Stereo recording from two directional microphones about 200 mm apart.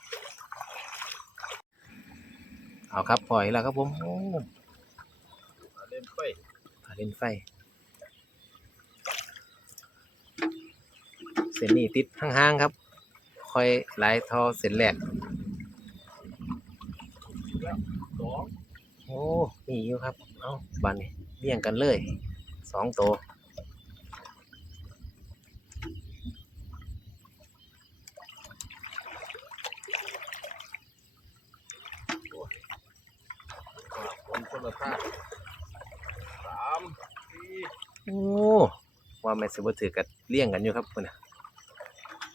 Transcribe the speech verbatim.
เอาครับปล่อยแล้วครับผมโอ้เล่นไฟเล่นไฟเส้นนี้ติดห่างๆครับค่อยไหลทอเส้นแรกโอ้มีอยู่ครับเอาบันนี้เลี้ยงกันเลยสองตัวคนละท่าสามสี่โอ้ว่าแม่สิบ่ถือกันเลี้ยงกันอยู่ครับคุณน่ะ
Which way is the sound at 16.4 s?
5° left (ahead or behind).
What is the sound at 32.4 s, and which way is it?
Drip, 30° left (ahead or behind).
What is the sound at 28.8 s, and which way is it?
Water, 30° left (ahead or behind).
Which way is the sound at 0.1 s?
10° left (ahead or behind).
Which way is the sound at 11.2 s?
5° left (ahead or behind).